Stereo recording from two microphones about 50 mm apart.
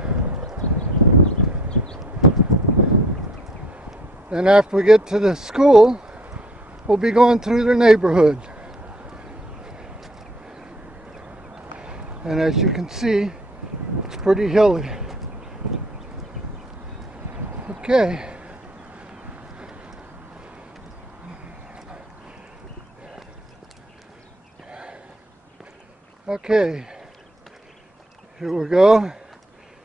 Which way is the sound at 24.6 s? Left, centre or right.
Right.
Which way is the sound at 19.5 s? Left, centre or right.
Centre.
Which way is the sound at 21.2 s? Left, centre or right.
Right.